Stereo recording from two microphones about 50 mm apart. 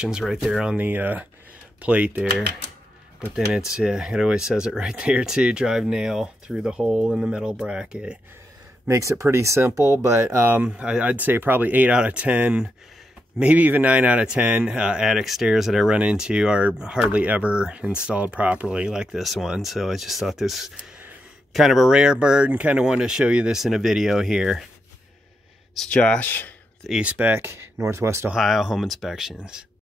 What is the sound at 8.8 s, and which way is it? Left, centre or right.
Speech, right.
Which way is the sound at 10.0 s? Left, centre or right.
Right.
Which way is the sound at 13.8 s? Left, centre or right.
Right.